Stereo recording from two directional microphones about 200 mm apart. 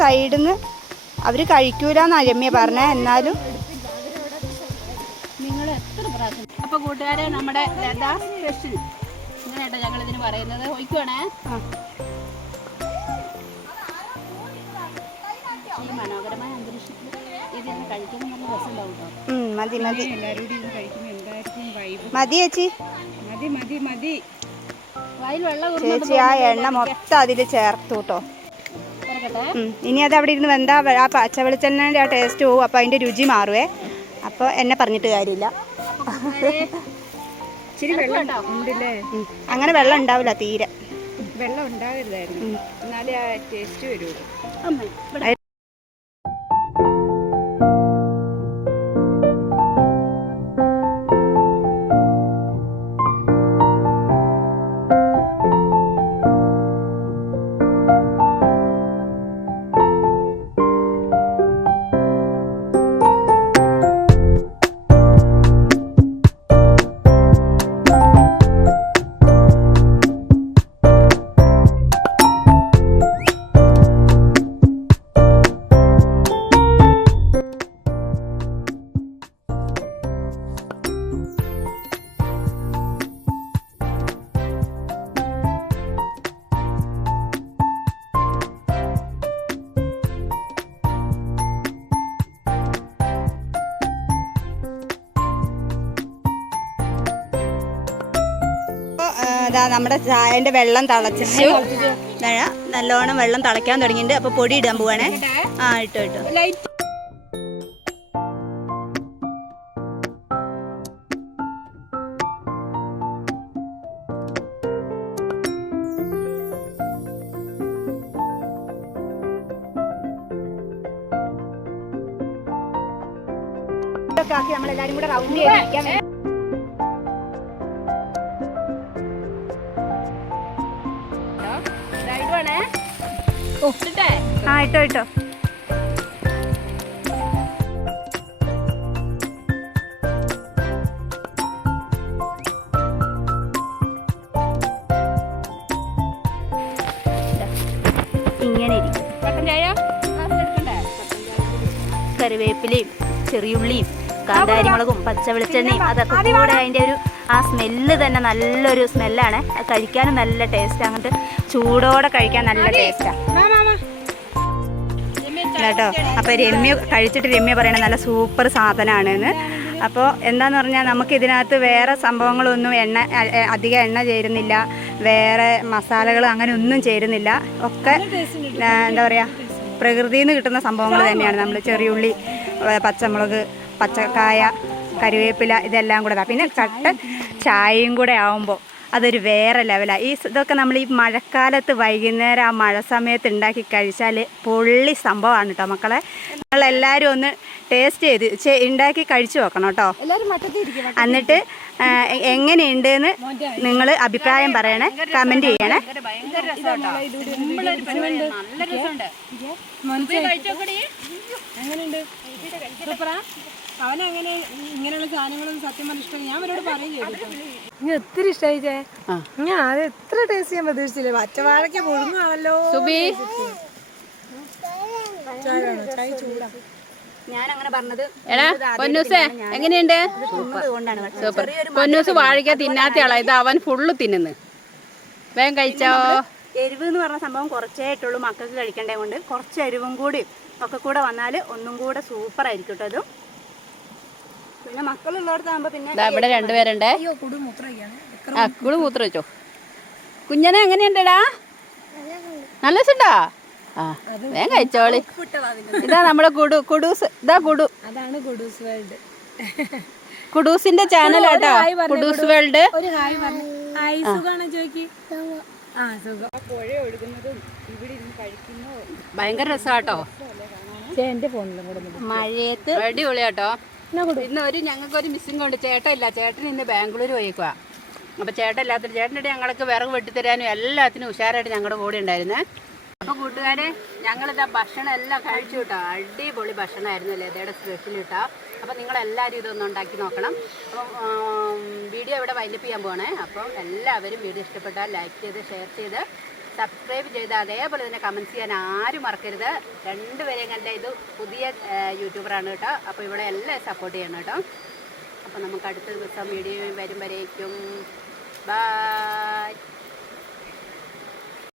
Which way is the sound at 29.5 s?
5° right (ahead or behind).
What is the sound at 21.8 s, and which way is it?
Speech, 10° right (ahead or behind).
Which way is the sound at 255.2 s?
65° left (ahead or behind).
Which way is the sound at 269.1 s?
10° right (ahead or behind).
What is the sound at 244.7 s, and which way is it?
Speech, 25° left (ahead or behind).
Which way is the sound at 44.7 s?
Centre (ahead or behind).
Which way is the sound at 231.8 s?
Centre (ahead or behind).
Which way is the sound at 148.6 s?
5° left (ahead or behind).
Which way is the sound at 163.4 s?
60° right (ahead or behind).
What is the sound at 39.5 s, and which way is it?
Speech, 5° right (ahead or behind).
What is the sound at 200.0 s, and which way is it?
Speech, 20° left (ahead or behind).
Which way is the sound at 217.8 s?
Centre (ahead or behind).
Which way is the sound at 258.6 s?
55° left (ahead or behind).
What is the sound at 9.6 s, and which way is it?
Speech, 20° left (ahead or behind).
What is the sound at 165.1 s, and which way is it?
Speech, 5° right (ahead or behind).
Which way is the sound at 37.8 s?
40° right (ahead or behind).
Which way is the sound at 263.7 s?
65° left (ahead or behind).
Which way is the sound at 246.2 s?
Centre (ahead or behind).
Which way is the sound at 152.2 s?
Centre (ahead or behind).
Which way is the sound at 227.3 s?
35° right (ahead or behind).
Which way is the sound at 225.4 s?
65° right (ahead or behind).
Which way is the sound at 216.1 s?
35° right (ahead or behind).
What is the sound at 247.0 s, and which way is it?
Speech, 55° left (ahead or behind).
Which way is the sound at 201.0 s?
Centre (ahead or behind).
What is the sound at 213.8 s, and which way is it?
Speech, 25° right (ahead or behind).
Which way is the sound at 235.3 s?
Centre (ahead or behind).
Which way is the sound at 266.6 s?
45° right (ahead or behind).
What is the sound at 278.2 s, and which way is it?
Speech, centre (ahead or behind).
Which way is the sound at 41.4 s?
40° right (ahead or behind).